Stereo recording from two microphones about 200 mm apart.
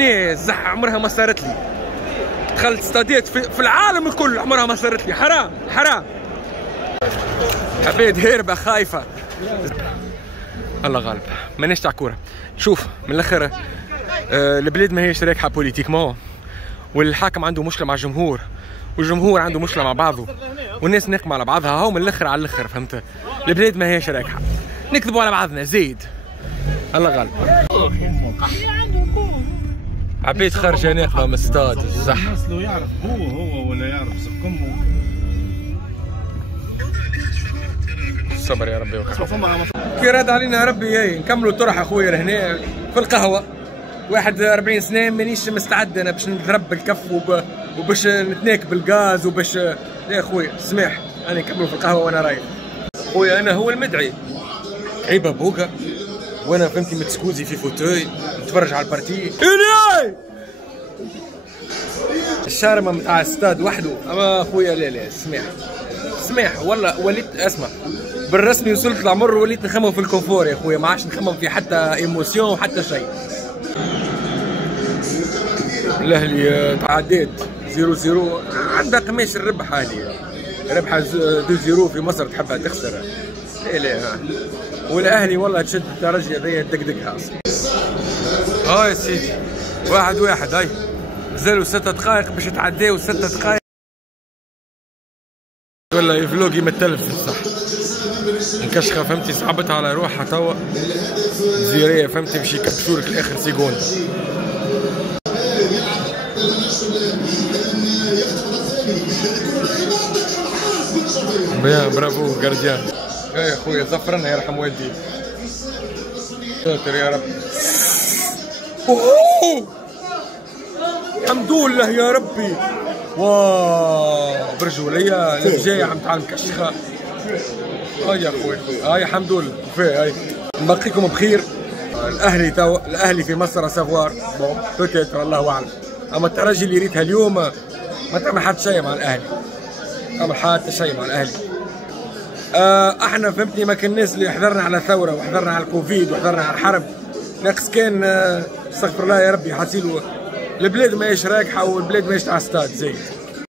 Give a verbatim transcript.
الزحمه عمرها ما صارت لي. دخلت اصطاديت في, في العالم الكل عمرها ما صارت لي. حرام حرام. حبيت هربة خايفة. الله غالب مانيش تاع كورة. شوف من الاخر آه البلاد ماهيش راكحة بوليتيكمون، والحاكم عنده مشكلة مع الجمهور، والجمهور عنده مشكلة مع بعضه، والناس ناقمة على بعضها. هاو من الاخر على الاخر فهمت؟ البلاد ماهيش راكحة، نكذبوا على بعضنا زيد. الله غالب. عبيت خارجة ناقمة من الستاد الزحمة. الناس لو يعرف هو هو ولا يعرف زكمه. الصبر يا ربي وكرم. كي راد علينا ربي اي نكملوا الطرح اخويا لهنا في القهوة. واحد أربعين سنة مانيش مستعد انا باش نضرب بالكف وب... وباش نتناك بالغاز وباش يا اخويا سماح. انا نكملوا في القهوة وانا رايح. خويا انا هو المدعي عيبة بوكا وانا فهمتي متسكوزي في فوتوي نتفرج على البارتي. إلي الشارمة متاع الستاد وحده. اما خويا لا لا سماح سماح والله وليت اسمع بالرسمي وصلت العمر وليت نخمم في الكونفور يا خويا، ما عادش نخمم في حتى ايموسيون وحتى شيء. الاهلي تعديت زيرو زيرو عندها قماش الربح هذه، ربحها دو زيرو في مصر تحبها تخسر. لا لا والاهلي والله تشد الترجي هذيا تدقدقها اصلا. ها يا سيدي واحد واحد هاي مازالوا ستة دقائق باش يتعداو ستة دقائق. والله فلوقي من التلفز صح نكشخه فهمتي صعبتها على روحها توا زيريه فهمتي باش يكبشولك لاخر سيكوند. بيان برافو جارديان. يا خويا زفرنا يرحم والديك. شاطر يا رب. اوه الحمد لله يا ربي. واو برجولية الجاية عم تعلم كشخة. هاي يا خويا هاي الحمد لله كفاية هاي. نبقيكم بخير. الاهلي توا الاهلي في مصر سافوار بون بوتيتر الله اعلم. اما الترجي اللي ريتها اليوم ما تعمل حتى شيء مع الاهلي. تعمل حتى شيء مع الاهلي. آه احنا فهمتني ما كان الناس اللي حضرنا على ثوره وحضرنا على الكوفيد وحضرنا على الحرب ناقص كان استغفر آه الله يا ربي حاسيلو البلاد ماهيش راكحه والبلاد ماهيش تاع ستاد زيد.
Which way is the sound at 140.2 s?
10° left (ahead or behind).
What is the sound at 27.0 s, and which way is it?
Speech, 70° right (ahead or behind).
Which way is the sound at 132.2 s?
10° left (ahead or behind).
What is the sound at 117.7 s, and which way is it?
Snake, 10° left (ahead or behind).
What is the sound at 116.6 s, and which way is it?
A man's voice, 5° left (ahead or behind).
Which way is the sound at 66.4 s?
5° left (ahead or behind).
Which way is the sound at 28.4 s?
55° left (ahead or behind).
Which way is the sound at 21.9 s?
10° left (ahead or behind).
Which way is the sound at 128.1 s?
5° left (ahead or behind).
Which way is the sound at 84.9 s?
10° left (ahead or behind).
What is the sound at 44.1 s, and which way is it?
A man's voice, 5° left (ahead or behind).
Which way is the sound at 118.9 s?
10° left (ahead or behind).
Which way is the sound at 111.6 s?
5° left (ahead or behind).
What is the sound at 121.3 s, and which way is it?
A man's voice, 5° left (ahead or behind).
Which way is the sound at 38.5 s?
10° left (ahead or behind).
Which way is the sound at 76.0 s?
5° left (ahead or behind).